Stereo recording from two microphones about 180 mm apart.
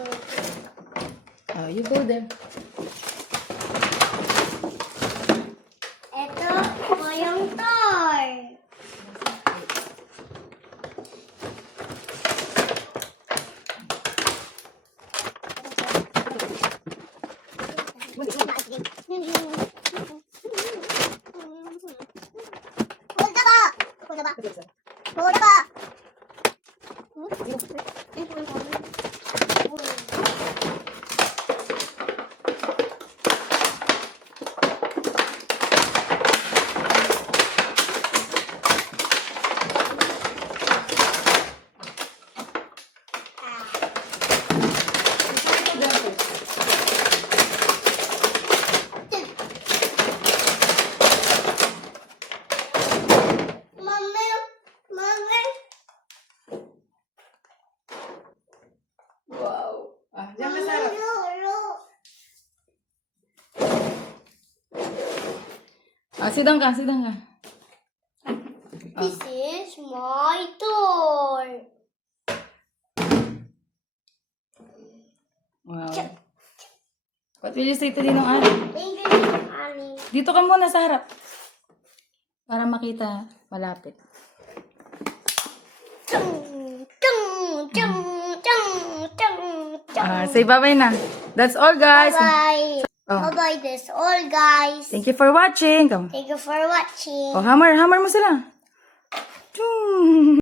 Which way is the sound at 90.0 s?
10° left (ahead or behind).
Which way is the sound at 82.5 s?
30° left (ahead or behind).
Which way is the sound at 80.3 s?
35° left (ahead or behind).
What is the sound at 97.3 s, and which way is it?
A woman's voice, 10° left (ahead or behind).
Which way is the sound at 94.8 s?
10° left (ahead or behind).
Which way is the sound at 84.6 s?
10° right (ahead or behind).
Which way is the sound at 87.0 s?
Centre (ahead or behind).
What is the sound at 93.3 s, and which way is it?
A child's voice, centre (ahead or behind).